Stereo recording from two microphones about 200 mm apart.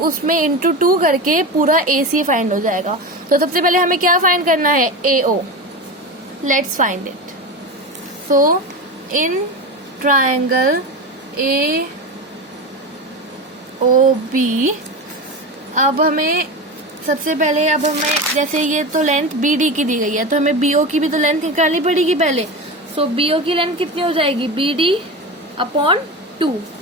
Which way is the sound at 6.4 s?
40° right (ahead or behind).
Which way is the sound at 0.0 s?
45° right (ahead or behind).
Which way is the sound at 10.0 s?
40° right (ahead or behind).